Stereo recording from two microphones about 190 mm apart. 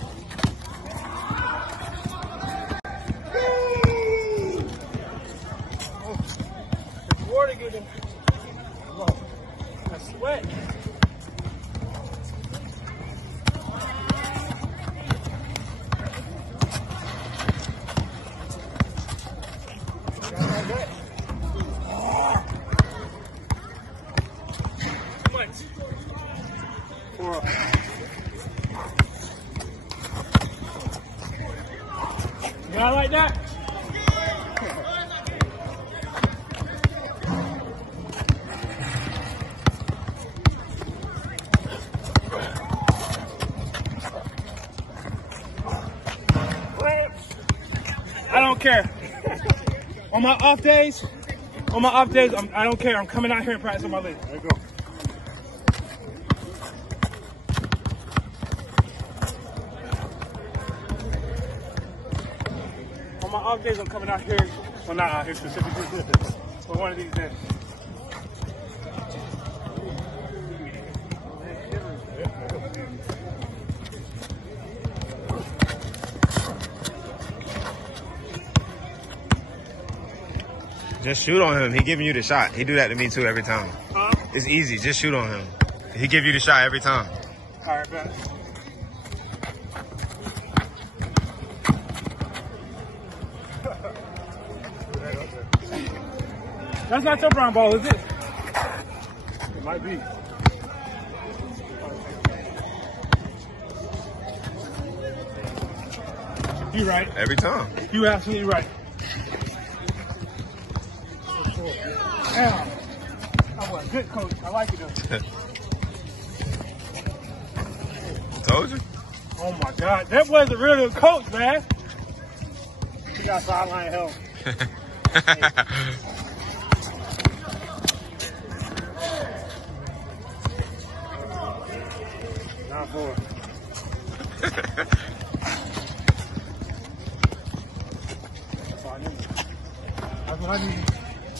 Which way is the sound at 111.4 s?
35° right (ahead or behind).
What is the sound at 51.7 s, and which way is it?
Speech, centre (ahead or behind).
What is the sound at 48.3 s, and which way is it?
Speech, 5° left (ahead or behind).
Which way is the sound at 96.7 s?
5° left (ahead or behind).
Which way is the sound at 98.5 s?
10° left (ahead or behind).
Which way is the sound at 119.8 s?
Centre (ahead or behind).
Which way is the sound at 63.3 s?
15° left (ahead or behind).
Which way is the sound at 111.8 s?
60° right (ahead or behind).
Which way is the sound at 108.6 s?
55° right (ahead or behind).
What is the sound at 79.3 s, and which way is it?
Basketball bounce, 10° left (ahead or behind).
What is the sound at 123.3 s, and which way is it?
A man's voice, centre (ahead or behind).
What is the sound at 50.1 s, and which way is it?
A man's voice, 45° left (ahead or behind).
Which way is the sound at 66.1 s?
Centre (ahead or behind).